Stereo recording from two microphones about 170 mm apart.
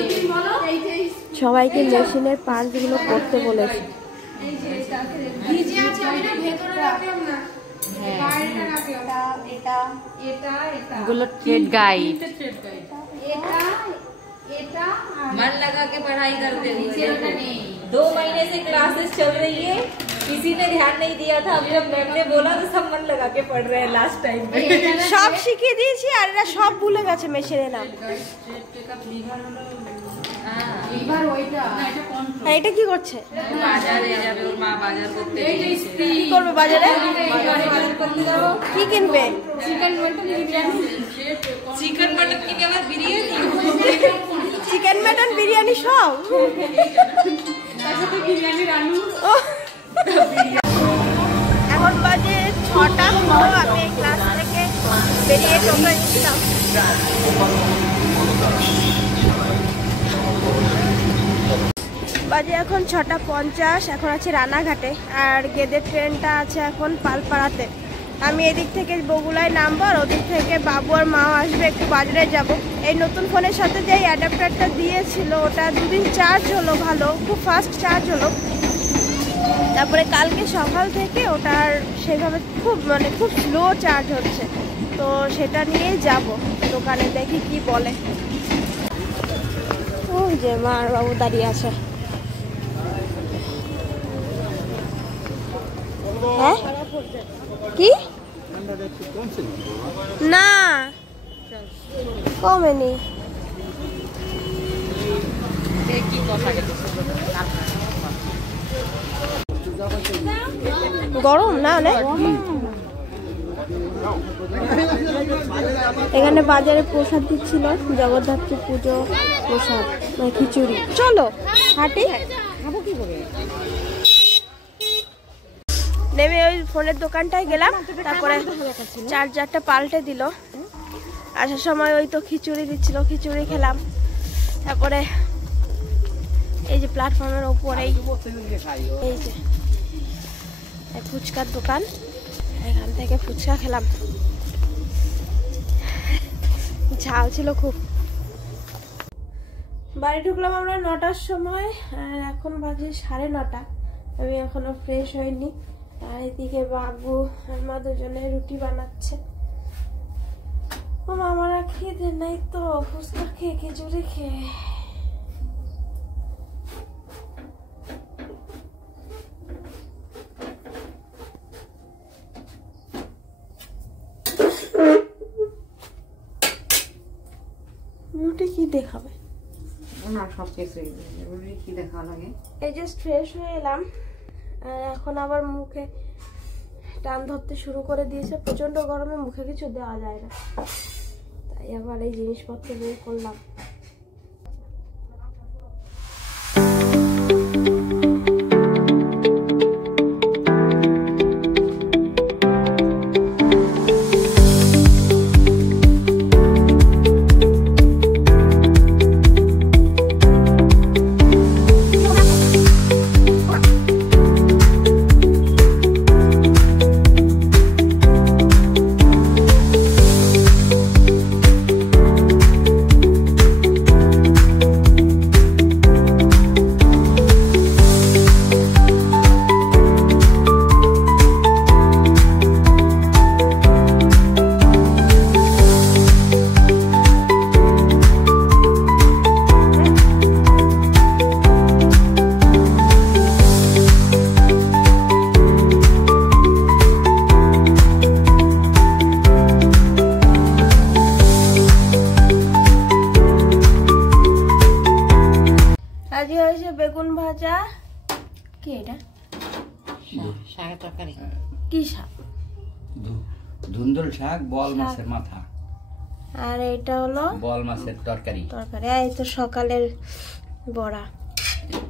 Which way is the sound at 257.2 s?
10° left (ahead or behind).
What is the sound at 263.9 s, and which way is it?
Speech, 40° left (ahead or behind).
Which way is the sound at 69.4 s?
5° right (ahead or behind).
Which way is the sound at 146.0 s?
5° right (ahead or behind).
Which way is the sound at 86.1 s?
5° right (ahead or behind).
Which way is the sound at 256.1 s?
10° left (ahead or behind).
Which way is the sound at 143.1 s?
Centre (ahead or behind).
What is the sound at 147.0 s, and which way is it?
A woman's voice, 5° right (ahead or behind).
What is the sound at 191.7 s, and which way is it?
Speech, 10° right (ahead or behind).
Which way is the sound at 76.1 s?
5° right (ahead or behind).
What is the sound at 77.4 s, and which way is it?
Speech, 5° right (ahead or behind).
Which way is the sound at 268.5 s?
10° left (ahead or behind).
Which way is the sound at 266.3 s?
10° left (ahead or behind).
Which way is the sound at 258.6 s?
10° left (ahead or behind).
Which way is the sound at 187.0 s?
5° right (ahead or behind).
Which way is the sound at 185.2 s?
5° right (ahead or behind).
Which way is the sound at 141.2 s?
5° left (ahead or behind).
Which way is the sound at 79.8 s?
10° right (ahead or behind).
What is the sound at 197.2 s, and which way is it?
Music, 10° left (ahead or behind).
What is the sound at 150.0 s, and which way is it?
A woman's voice, 25° left (ahead or behind).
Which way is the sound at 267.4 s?
35° left (ahead or behind).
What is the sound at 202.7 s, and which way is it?
Music, centre (ahead or behind).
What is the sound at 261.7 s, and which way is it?
A woman's voice, 10° left (ahead or behind).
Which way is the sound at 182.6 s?
Centre (ahead or behind).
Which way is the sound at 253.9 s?
Centre (ahead or behind).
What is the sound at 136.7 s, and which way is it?
Speech, 5° right (ahead or behind).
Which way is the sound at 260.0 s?
50° right (ahead or behind).